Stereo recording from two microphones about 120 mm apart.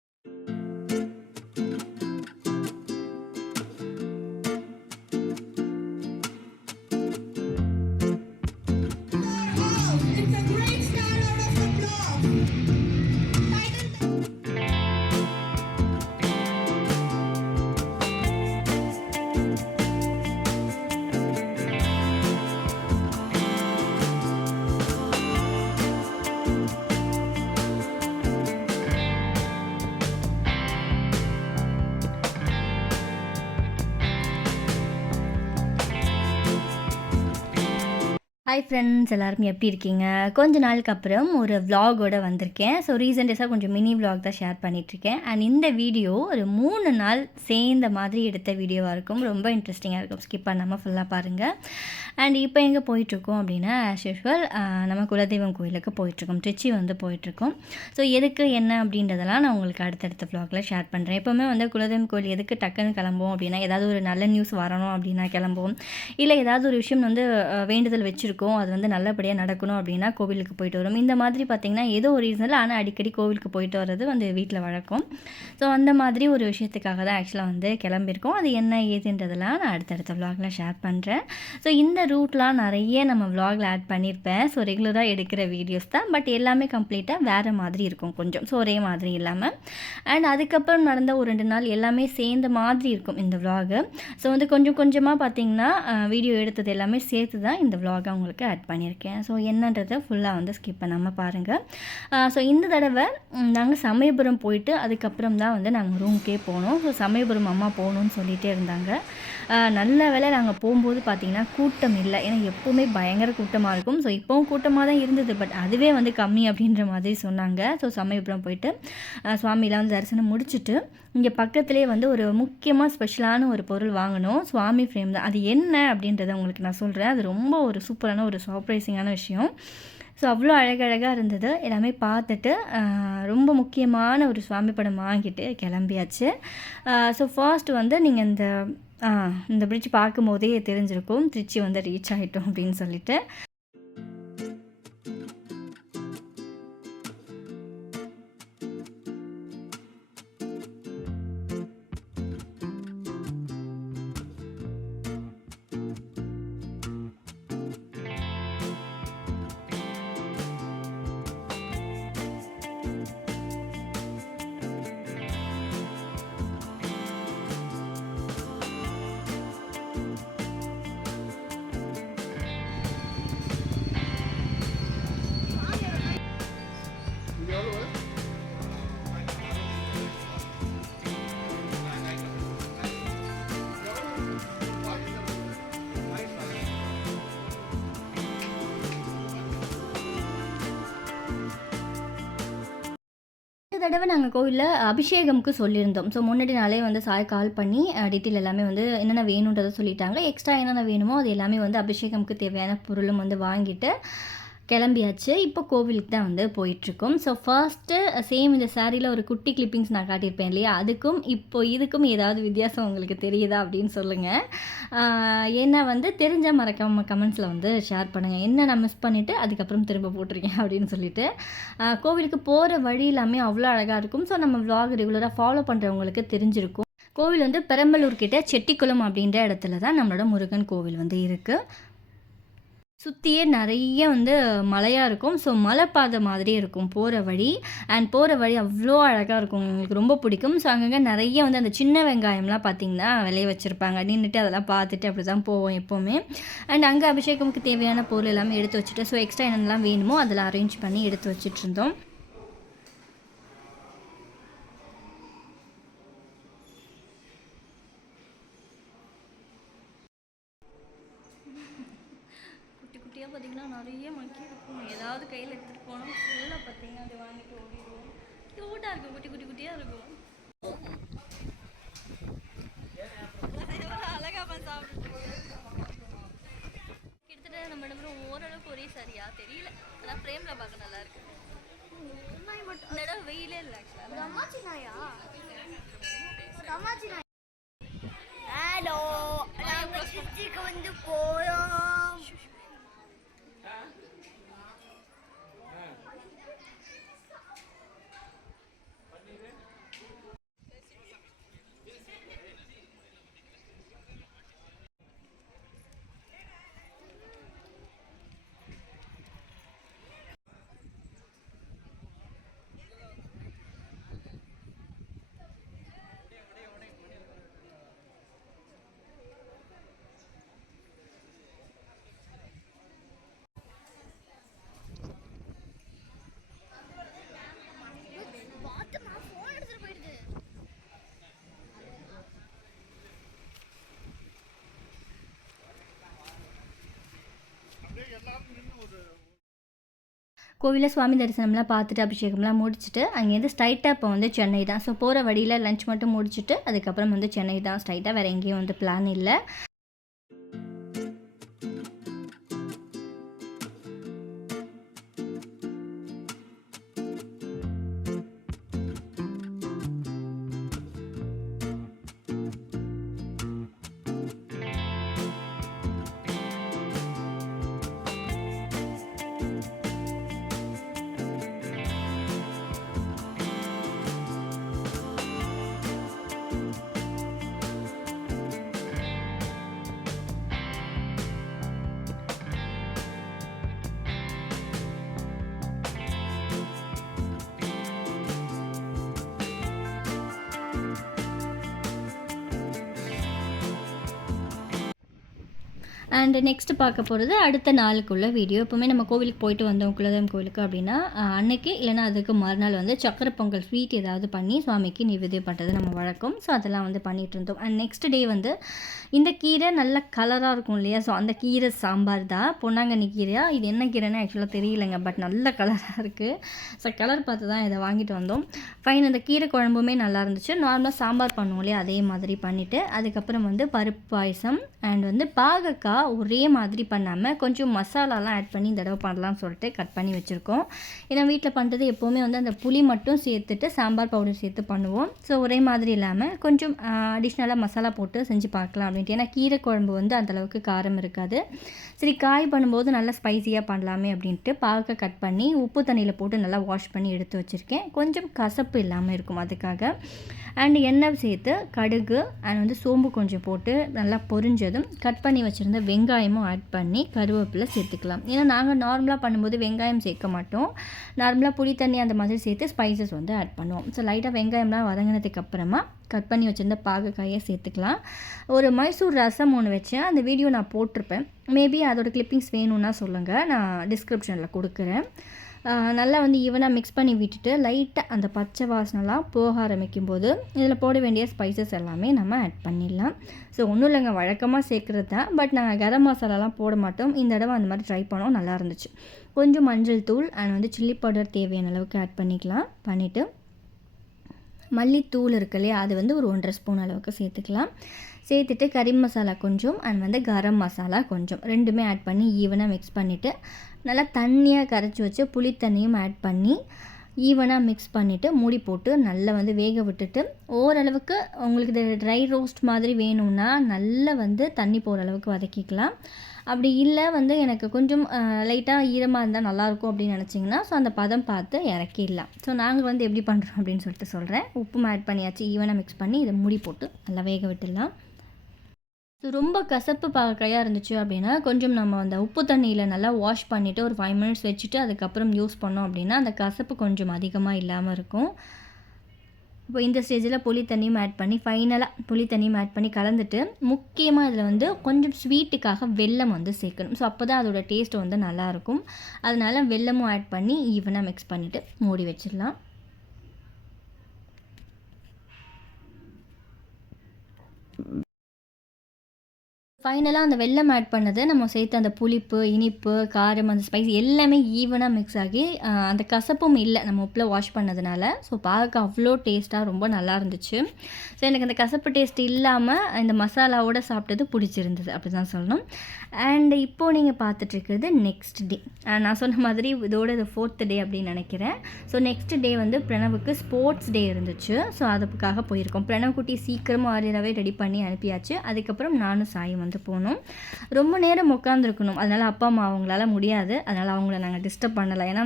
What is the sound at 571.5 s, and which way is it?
A woman's voice, 20° left (ahead or behind).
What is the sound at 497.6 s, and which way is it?
A woman's voice, 25° left (ahead or behind).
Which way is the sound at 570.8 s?
20° left (ahead or behind).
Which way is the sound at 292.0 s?
5° left (ahead or behind).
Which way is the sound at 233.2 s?
25° left (ahead or behind).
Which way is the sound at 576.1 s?
20° left (ahead or behind).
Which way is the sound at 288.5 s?
15° right (ahead or behind).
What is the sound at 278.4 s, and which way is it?
Speech, centre (ahead or behind).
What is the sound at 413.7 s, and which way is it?
A woman's voice, 20° left (ahead or behind).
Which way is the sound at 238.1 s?
20° left (ahead or behind).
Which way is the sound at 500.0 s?
25° left (ahead or behind).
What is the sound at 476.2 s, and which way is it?
A woman's voice, 30° left (ahead or behind).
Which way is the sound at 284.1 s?
40° left (ahead or behind).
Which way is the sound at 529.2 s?
25° left (ahead or behind).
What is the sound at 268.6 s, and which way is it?
Speech, centre (ahead or behind).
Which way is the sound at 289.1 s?
20° left (ahead or behind).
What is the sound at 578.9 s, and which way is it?
A woman's voice, 15° left (ahead or behind).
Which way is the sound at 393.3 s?
Centre (ahead or behind).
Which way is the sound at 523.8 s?
25° left (ahead or behind).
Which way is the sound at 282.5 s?
15° left (ahead or behind).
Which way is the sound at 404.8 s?
30° left (ahead or behind).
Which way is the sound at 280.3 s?
5° left (ahead or behind).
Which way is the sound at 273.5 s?
15° right (ahead or behind).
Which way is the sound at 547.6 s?
30° left (ahead or behind).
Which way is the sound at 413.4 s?
35° left (ahead or behind).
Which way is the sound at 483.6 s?
15° left (ahead or behind).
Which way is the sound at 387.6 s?
Centre (ahead or behind).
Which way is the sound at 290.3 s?
15° right (ahead or behind).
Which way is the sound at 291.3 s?
15° right (ahead or behind).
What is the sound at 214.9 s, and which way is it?
A woman's voice, 30° left (ahead or behind).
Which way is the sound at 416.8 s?
35° left (ahead or behind).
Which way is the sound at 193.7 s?
25° left (ahead or behind).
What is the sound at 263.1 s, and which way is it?
A woman's voice, centre (ahead or behind).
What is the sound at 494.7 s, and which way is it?
A woman's voice, 25° left (ahead or behind).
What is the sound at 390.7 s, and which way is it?
Music, centre (ahead or behind).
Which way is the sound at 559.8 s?
35° left (ahead or behind).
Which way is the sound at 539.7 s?
20° left (ahead or behind).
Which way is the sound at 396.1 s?
35° left (ahead or behind).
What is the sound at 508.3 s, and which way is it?
A woman's voice, 25° left (ahead or behind).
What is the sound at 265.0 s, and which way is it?
Speech, centre (ahead or behind).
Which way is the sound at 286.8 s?
20° right (ahead or behind).